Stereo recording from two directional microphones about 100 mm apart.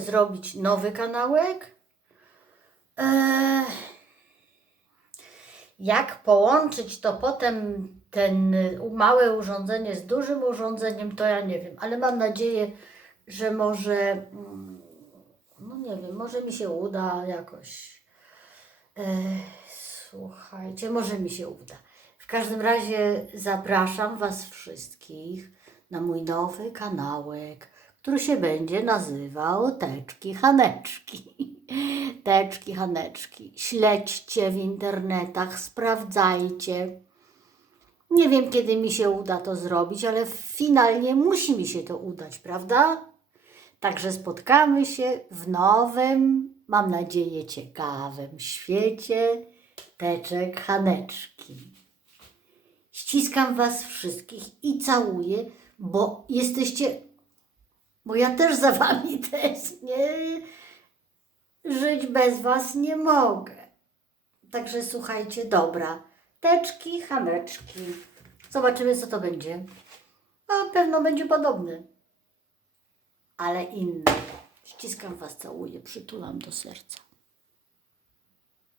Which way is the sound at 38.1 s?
30° right (ahead or behind).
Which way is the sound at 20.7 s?
20° right (ahead or behind).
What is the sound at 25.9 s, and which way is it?
A woman's voice, 30° right (ahead or behind).